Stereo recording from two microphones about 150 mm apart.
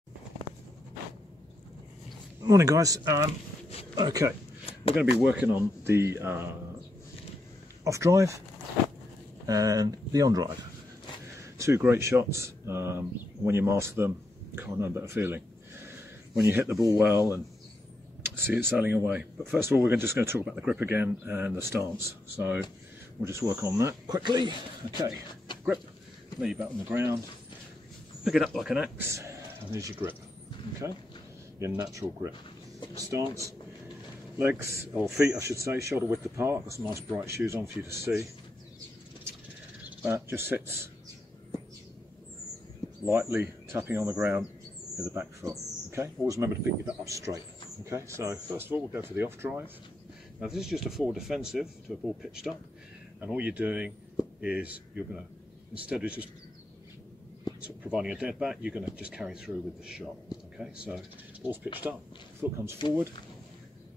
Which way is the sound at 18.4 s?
15° right (ahead or behind).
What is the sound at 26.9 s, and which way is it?
Speech, 15° right (ahead or behind).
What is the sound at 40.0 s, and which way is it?
Speech, 15° right (ahead or behind).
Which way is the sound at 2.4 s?
25° right (ahead or behind).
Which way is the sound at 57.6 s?
5° right (ahead or behind).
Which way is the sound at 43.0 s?
20° right (ahead or behind).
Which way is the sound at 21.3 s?
15° right (ahead or behind).